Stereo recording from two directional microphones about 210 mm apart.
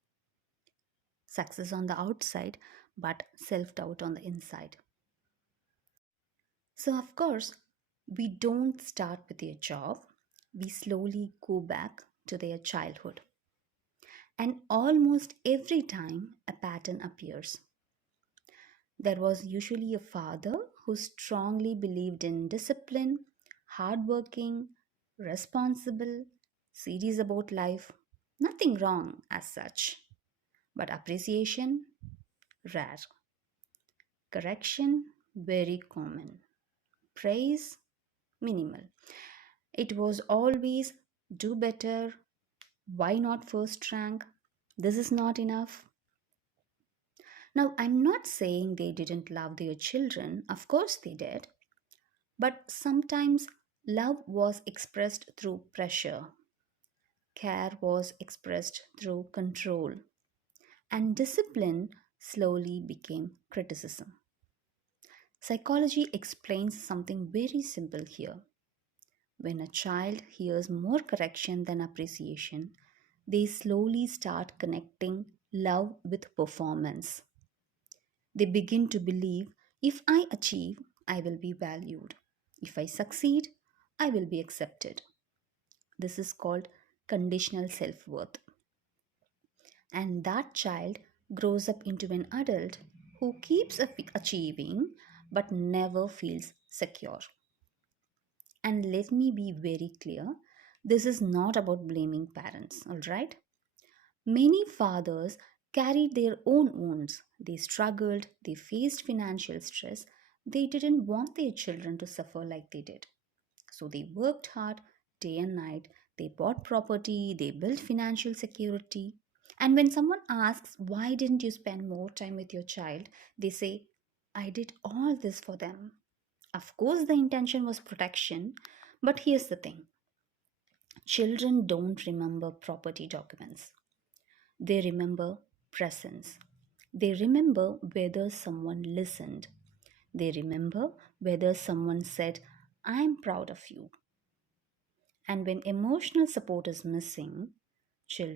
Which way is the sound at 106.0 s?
40° right (ahead or behind).